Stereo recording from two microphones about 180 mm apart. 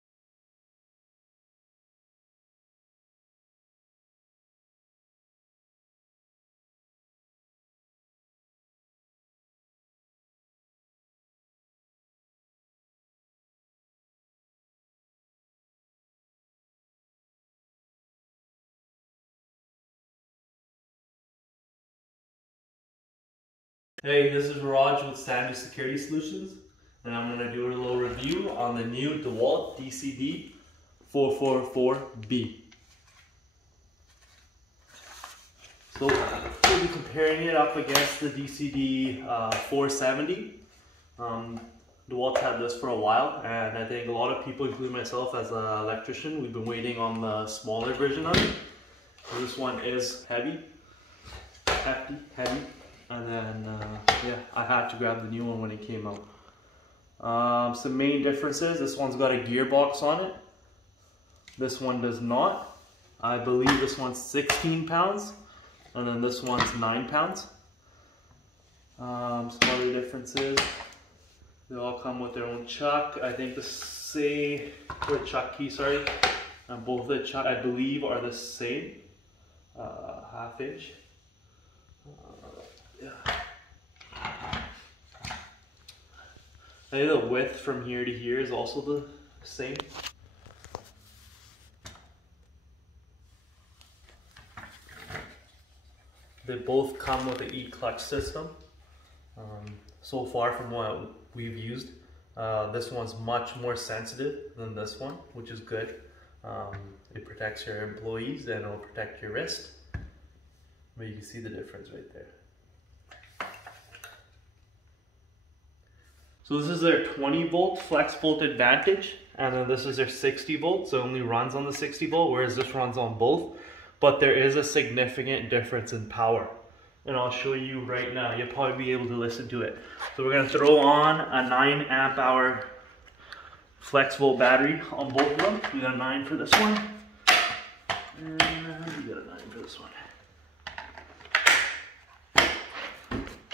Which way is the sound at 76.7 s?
10° left (ahead or behind).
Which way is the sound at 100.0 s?
20° left (ahead or behind).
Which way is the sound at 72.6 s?
5° left (ahead or behind).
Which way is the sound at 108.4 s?
15° left (ahead or behind).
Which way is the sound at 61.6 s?
25° left (ahead or behind).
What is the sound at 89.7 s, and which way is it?
Speech, 35° right (ahead or behind).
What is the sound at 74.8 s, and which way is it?
Speech, centre (ahead or behind).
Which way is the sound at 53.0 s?
30° left (ahead or behind).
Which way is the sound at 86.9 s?
10° left (ahead or behind).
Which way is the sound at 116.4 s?
15° right (ahead or behind).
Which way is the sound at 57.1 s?
20° left (ahead or behind).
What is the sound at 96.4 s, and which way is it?
Speech, 20° left (ahead or behind).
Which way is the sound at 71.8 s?
10° left (ahead or behind).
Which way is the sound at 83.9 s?
5° right (ahead or behind).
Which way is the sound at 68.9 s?
15° left (ahead or behind).